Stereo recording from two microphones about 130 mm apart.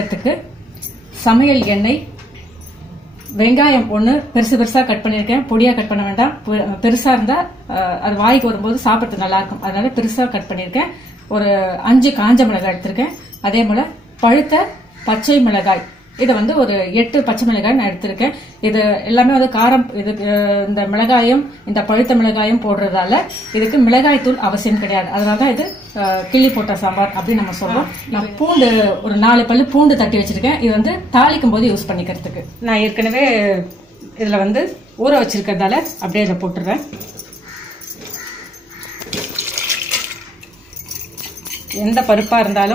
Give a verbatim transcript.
சமையல் எண்ணெய், வெங்காயம் ஒன்று பெருசு பெருசாக கட் பண்ணியிருக்கேன். பொடியாக கட் பண்ண வேண்டாம், பெருசாக இருந்தால் அது வாய்க்கு வரும்போது சாப்பிட்றது நல்லா இருக்கும். அதனால பெருசாக கட் பண்ணியிருக்கேன். ஒரு அஞ்சு காஞ்ச மிளகாய் எடுத்திருக்கேன். அதே போல் பழுத்த பச்சை மிளகாய், இதை வந்து ஒரு எட்டு பச்சை மிளகாய் நான் எடுத்திருக்கேன். இது எல்லாமே வந்து காரம், இதுக்கு இந்த மிளகாயும் இந்த பழுத்த மிளகாயும் போடுறதால இதுக்கு மிளகாய் தூள் அவசியம் கிடையாது. அதனால தான் இது கிள்ளி போட்ட சாம்பார் அப்படின்னு நம்ம சொல்றோம். நான் பூண்டு ஒரு நாலு பல்லு பூண்டு தட்டி வச்சிருக்கேன். இது வந்து தாளிக்கும் போது யூஸ் பண்ணிக்கிறதுக்கு. நான் ஏற்கனவே இதுல வந்து ஊற வச்சிருக்கிறதால அப்படியே இதை போட்டுடுறேன். எந்த பருப்பா இருந்தாலும்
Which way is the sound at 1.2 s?
35° left (ahead or behind).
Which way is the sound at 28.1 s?
35° left (ahead or behind).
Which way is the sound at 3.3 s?
35° left (ahead or behind).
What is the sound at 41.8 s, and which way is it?
A woman's voice, 5° left (ahead or behind).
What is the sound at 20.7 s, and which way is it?
A woman's voice, 30° left (ahead or behind).